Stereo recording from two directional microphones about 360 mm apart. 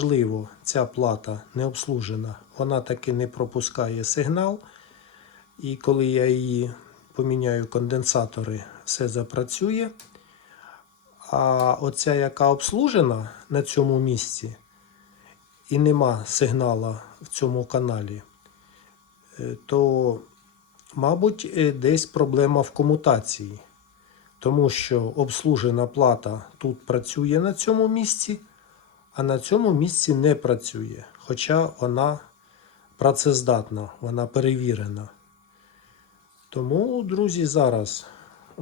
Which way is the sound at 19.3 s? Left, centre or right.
Centre.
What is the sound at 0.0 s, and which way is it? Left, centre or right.
Speech, centre.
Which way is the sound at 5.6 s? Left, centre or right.
Centre.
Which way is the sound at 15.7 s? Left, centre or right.
Centre.